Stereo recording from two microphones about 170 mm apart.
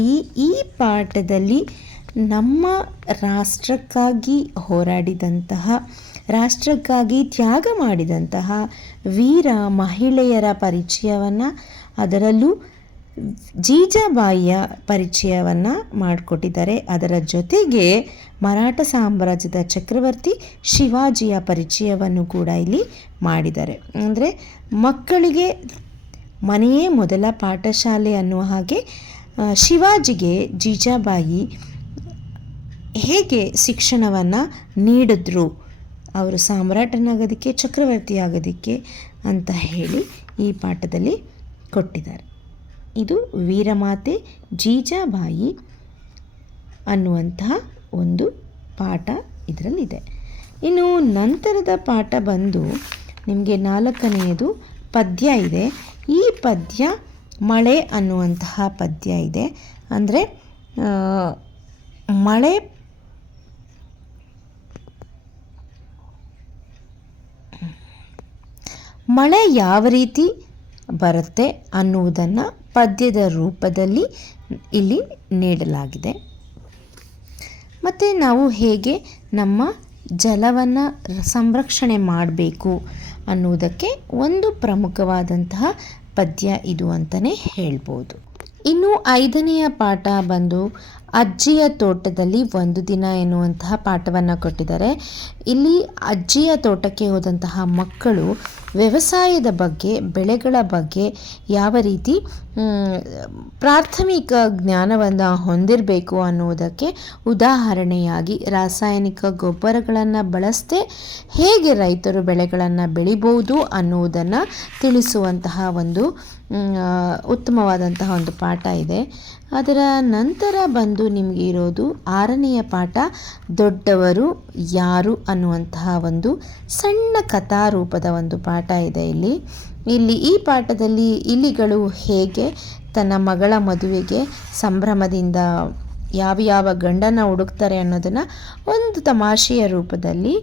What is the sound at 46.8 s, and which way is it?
A woman's voice, 40° left (ahead or behind).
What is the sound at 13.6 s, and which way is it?
Speech, 25° left (ahead or behind).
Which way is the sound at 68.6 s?
20° left (ahead or behind).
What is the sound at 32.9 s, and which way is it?
A woman's voice, 30° left (ahead or behind).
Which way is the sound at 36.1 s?
30° left (ahead or behind).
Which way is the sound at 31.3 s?
30° left (ahead or behind).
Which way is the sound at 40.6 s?
35° left (ahead or behind).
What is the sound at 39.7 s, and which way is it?
Speech, 90° left.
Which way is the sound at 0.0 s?
35° left (ahead or behind).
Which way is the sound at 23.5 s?
30° left (ahead or behind).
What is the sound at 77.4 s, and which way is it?
A woman's voice, 20° left (ahead or behind).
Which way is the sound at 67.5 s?
15° left (ahead or behind).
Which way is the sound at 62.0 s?
15° left (ahead or behind).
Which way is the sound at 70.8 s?
20° left (ahead or behind).